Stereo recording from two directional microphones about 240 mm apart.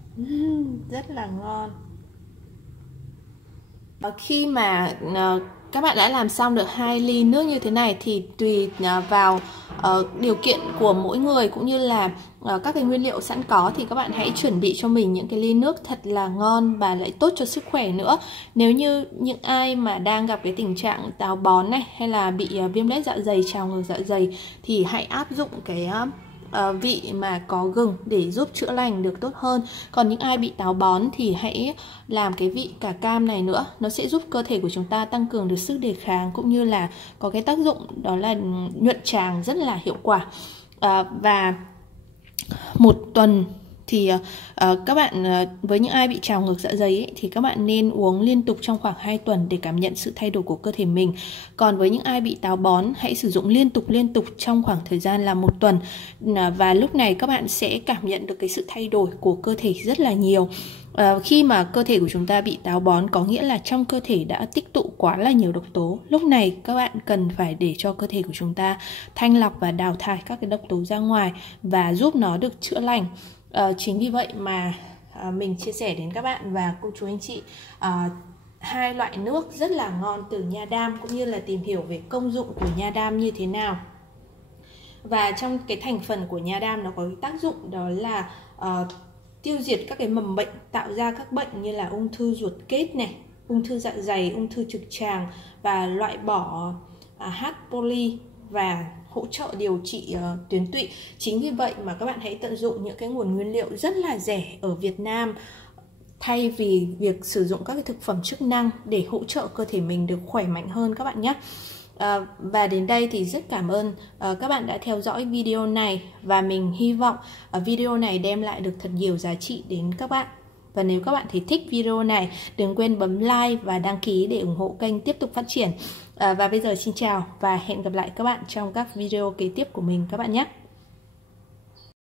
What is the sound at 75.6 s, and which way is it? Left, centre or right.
A woman's voice, centre.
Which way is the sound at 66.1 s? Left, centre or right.
Left.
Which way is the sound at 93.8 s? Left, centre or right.
Left.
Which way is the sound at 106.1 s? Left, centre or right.
Centre.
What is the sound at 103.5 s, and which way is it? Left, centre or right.
A woman's voice, centre.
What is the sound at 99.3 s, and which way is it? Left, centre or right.
A woman's voice, left.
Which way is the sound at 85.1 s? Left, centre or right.
Left.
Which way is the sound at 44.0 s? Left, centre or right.
Left.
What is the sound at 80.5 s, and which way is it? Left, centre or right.
A woman's voice, left.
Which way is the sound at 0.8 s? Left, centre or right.
Centre.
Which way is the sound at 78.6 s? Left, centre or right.
Centre.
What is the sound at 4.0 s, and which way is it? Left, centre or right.
A woman's voice, centre.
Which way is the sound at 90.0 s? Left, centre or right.
Left.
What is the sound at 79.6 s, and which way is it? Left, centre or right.
A woman's voice, centre.